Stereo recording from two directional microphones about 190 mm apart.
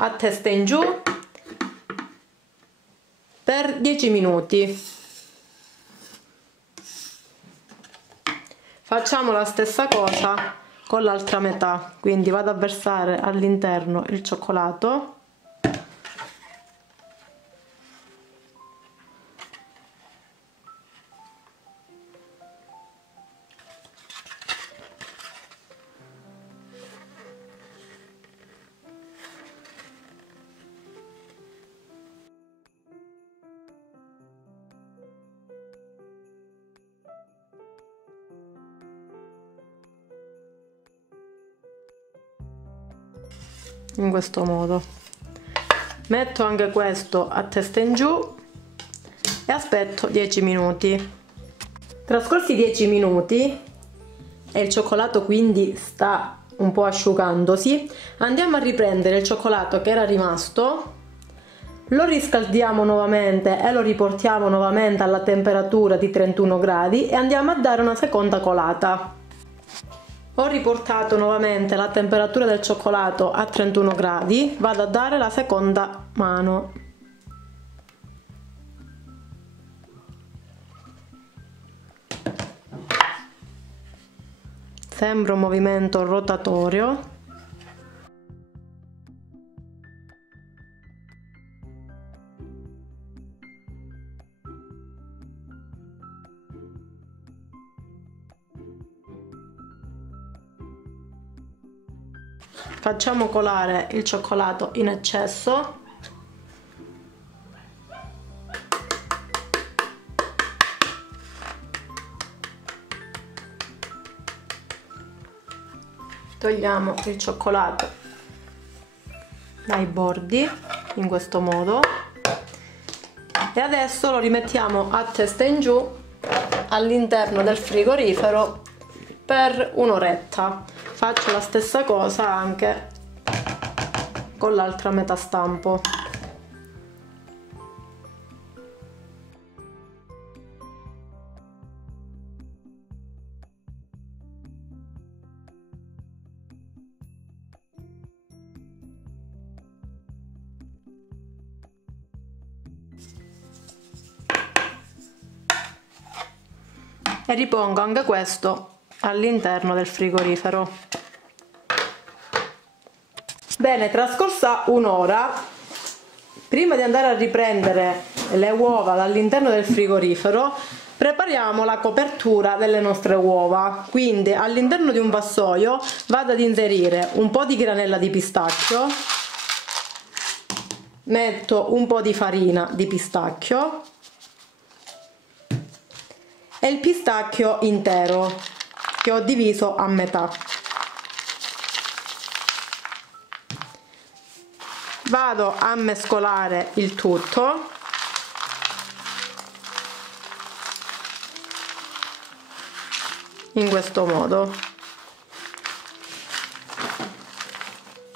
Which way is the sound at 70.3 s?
20° right (ahead or behind).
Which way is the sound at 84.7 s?
25° right (ahead or behind).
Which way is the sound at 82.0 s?
10° right (ahead or behind).